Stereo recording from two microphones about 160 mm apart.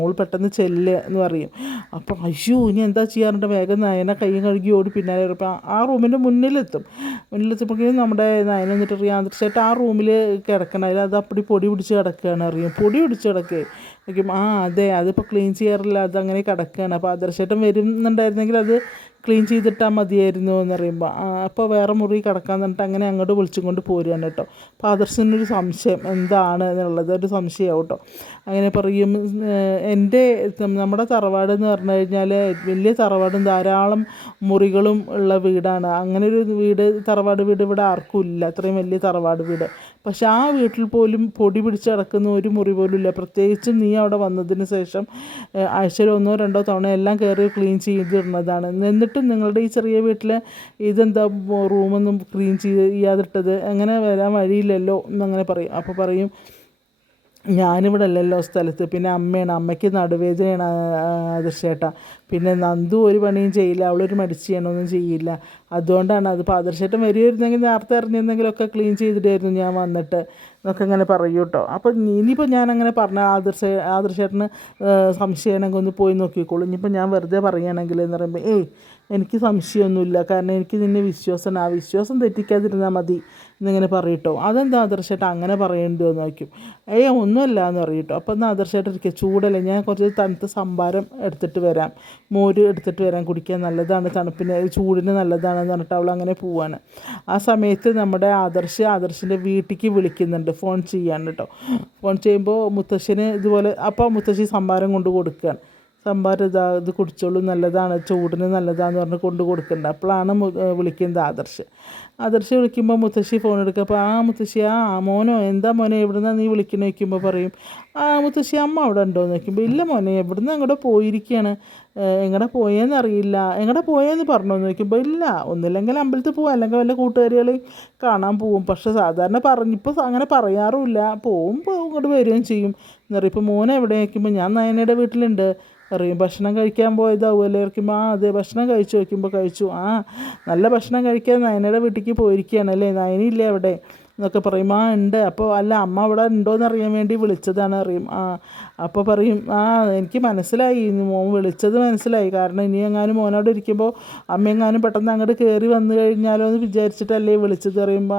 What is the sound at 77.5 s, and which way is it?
Speech, 25° left (ahead or behind).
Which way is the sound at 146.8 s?
45° left (ahead or behind).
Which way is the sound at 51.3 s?
30° left (ahead or behind).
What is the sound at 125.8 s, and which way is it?
Speech, 20° left (ahead or behind).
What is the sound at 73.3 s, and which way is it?
Speech, 30° left (ahead or behind).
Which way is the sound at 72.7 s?
50° left (ahead or behind).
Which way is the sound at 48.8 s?
60° left (ahead or behind).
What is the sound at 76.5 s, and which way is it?
Speech, 5° left (ahead or behind).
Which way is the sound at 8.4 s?
30° left (ahead or behind).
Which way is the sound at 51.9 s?
55° left (ahead or behind).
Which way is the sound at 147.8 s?
40° left (ahead or behind).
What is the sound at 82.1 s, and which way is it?
Speech, 35° left (ahead or behind).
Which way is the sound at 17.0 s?
30° left (ahead or behind).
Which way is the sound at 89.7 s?
55° left (ahead or behind).